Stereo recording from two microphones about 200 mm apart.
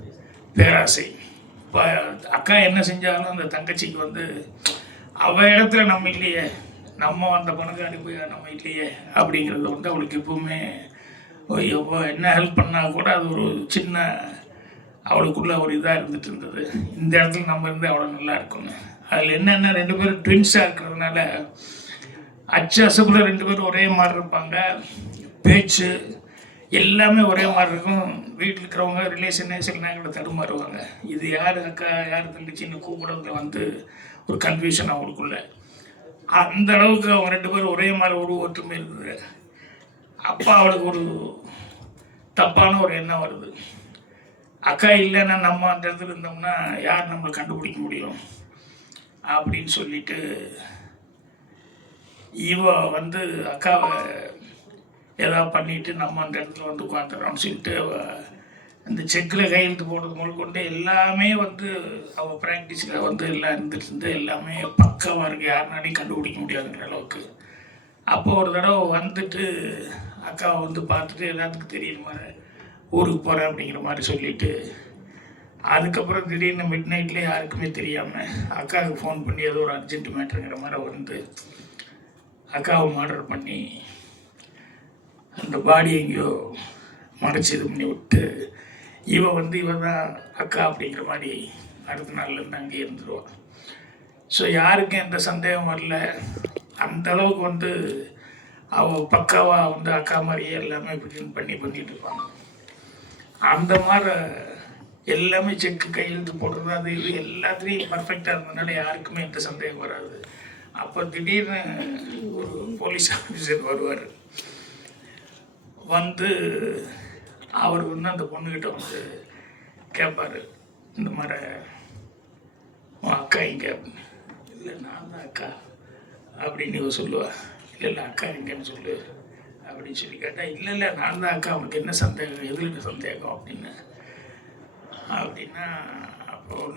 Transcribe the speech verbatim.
பேராசை. இப்போ அக்கா என்ன செஞ்சாலும் அந்த தங்கச்சிக்கு வந்து அவள் இடத்துல நம்ம இல்லையே, நம்ம அந்த பணக்காரி போய் நம்ம இல்லையே அப்படிங்கிறது வந்து அவளுக்கு எப்பவுமே எப்போ என்ன ஹெல்ப் பண்ணால் கூட அது ஒரு சின்ன அவளுக்குள்ள ஒரு இதாக இருந்துட்டு இருந்தது. இந்த இடத்துல நம்ம இருந்து அவ்வளோ நல்லா இருக்கும்னு. அதில் என்னென்ன ரெண்டு பேரும் ட்வின்ஸாக இருக்கிறதுனால அச்சு அசப்பில் ரெண்டு பேரும் ஒரே மாதிரி இருப்பாங்க, பேச்சு எல்லாமே ஒரே மாதிரி இருக்கும். வீட்டில் இருக்கிறவங்க ரிலேஷனே சில நேரங்களில் தடுமாறுவாங்க. இது யார் அக்கா யார் தங்கச்சின்னு கூப்பிடுறதுல வந்து ஒரு கன்ஃபியூஷன் அவங்களுக்குள்ள. அந்த அளவுக்கு அவங்க ரெண்டு பேரும் ஒரே மாதிரி ஒரு ஒற்றுமை இருந்தது. அப்போ அவளுக்கு ஒரு தப்பான ஒரு எண்ணம் வருது. அக்கா இல்லைன்னா நம்ம அந்த இடத்துல இருந்தோம்னா யார் நம்மளை கண்டுபிடிக்க முடியும் அப்படின்னு சொல்லிட்டு இவ வந்து அக்காவை ஏதாவது பண்ணிவிட்டு நம்ம அந்த இடத்துல வந்து உட்காந்துறோம்னு சொல்லிட்டு அந்த செக்கில் கையெழுத்து போடுறது முதற்கொண்டு எல்லாமே வந்து அவள் ப்ராக்டிஸில் வந்து எல்லாம் இருந்துட்டு இருந்து எல்லாமே பக்கமாக இருக்குது, யாருனாலையும் கண்டுபிடிக்க முடியாதுங்கிற அளவுக்கு. அப்போ ஒரு தடவை வந்துட்டு அக்காவை வந்து பார்த்துட்டு எல்லாத்துக்கும் தெரியுற மாதிரி ஊருக்கு போகிறேன் அப்படிங்கிற மாதிரி சொல்லிவிட்டு அதுக்கப்புறம் திடீர்னு மிட் நைட்லேயே யாருக்குமே தெரியாமல் அக்காவுக்கு ஃபோன் பண்ணி ஏதோ ஒரு அர்ஜென்ட் மேட்டருங்கிற மாதிரி வந்து அக்காவை மர்டர் பண்ணி அந்த பாடி எங்கேயோ மறைச்சி இது பண்ணி விட்டு இவன் வந்து இவன் தான் அக்கா அப்படிங்கிற மாதிரி அடுத்த நாள்லேருந்து அங்கேயே இருந்துடுவான். ஸோ யாருக்கும் எந்த சந்தேகம் வரல. அந்தளவுக்கு வந்து அவள் பக்காவாக வந்து அக்கா மாதிரியே எல்லாமே இப்படின்னு பண்ணி பண்ணிகிட்டு இருப்பாங்க. அந்த மாதிரி எல்லாமே செக்கு கையெழுத்து போடுறது அது இது எல்லாத்துலேயும் பர்ஃபெக்டாக இருந்ததுனால யாருக்குமே எந்த சந்தேகம் வராது. அப்போ திடீர்னு ஒரு போலீஸ் ஆஃபீஸர் வருவார். வந்து அவர் வந்து அந்த பொண்ணுக்கிட்ட வந்து கேட்பார், இந்த மாதிரி அக்கா எங்கே அப்படின்னு. இல்லை நான் தான் அக்கா அப்படின்னு இவ சொல்லுவாள். இல்லை இல்லை அக்கா எங்கேன்னு சொல்லு அப்படின்னு சொல்லி கேட்டால் இல்லை இல்லை நான் தான் அக்கா, அவனுக்கு என்ன சந்தேகம், எதுக்கு சந்தேகம் அப்படின்னு அப்படின்னா அப்போ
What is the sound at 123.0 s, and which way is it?
Speech, 55° right (ahead or behind).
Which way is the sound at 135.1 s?
55° right (ahead or behind).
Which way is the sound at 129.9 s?
55° right (ahead or behind).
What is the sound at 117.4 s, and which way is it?
A man's voice, 60° right (ahead or behind).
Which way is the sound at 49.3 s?
55° right (ahead or behind).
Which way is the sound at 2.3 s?
55° right (ahead or behind).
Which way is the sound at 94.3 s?
55° right (ahead or behind).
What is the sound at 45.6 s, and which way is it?
A man's voice, 55° right (ahead or behind).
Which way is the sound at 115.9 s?
55° right (ahead or behind).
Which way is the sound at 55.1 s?
55° right (ahead or behind).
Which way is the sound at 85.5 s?
60° right (ahead or behind).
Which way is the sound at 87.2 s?
55° right (ahead or behind).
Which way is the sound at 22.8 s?
55° right (ahead or behind).